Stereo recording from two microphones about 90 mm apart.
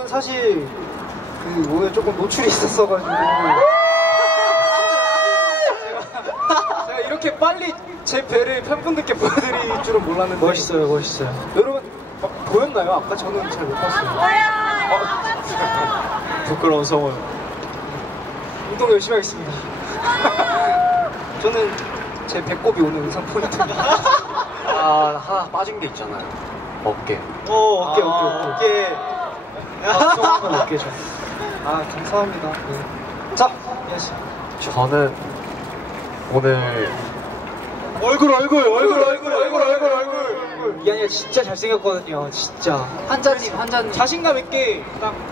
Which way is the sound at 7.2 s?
25° left (ahead or behind).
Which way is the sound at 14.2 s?
10° right (ahead or behind).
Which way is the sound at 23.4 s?
20° left (ahead or behind).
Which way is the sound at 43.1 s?
25° left (ahead or behind).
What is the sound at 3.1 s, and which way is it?
Speech, 5° right (ahead or behind).